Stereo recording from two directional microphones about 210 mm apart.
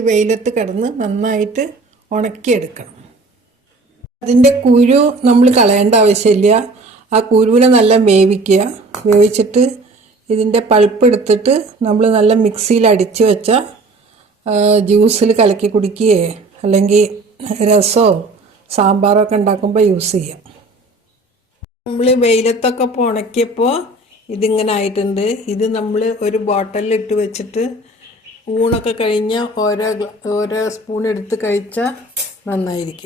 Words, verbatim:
വെയിലത്ത് കിടന്ന് നന്നായിട്ട് ഉണക്കിയെടുക്കണം. അതിൻ്റെ കുരു നമ്മൾ കളയേണ്ട ആവശ്യമില്ല. ആ കുരുവിനെ നല്ല വേവിക്കുക. വേവിച്ചിട്ട് ഇതിൻ്റെ പൾപ്പ് എടുത്തിട്ട് നമ്മൾ നല്ല മിക്സിയിൽ അടിച്ച് വെച്ച ജ്യൂസിൽ കലക്കി കുടിക്കുകയോ അല്ലെങ്കിൽ രസമോ സാമ്പാറൊക്കെ ഉണ്ടാക്കുമ്പോൾ യൂസ് ചെയ്യാം. നമ്മൾ വെയിലത്തൊക്കെ ഉണക്കിയപ്പോൾ ഇതിങ്ങനെ ആയിട്ടുണ്ട്. ഇത് നമ്മൾ ഒരു ബോട്ടലിലിട്ട് വെച്ചിട്ട് ഊണൊക്കെ കഴിഞ്ഞാൽ ഓരോ ഓരോ സ്പൂൺ എടുത്ത് കഴിച്ചാൽ നന്നായിരിക്കും.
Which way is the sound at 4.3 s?
30° right (ahead or behind).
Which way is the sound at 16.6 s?
30° right (ahead or behind).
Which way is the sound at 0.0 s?
35° right (ahead or behind).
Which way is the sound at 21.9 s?
30° left (ahead or behind).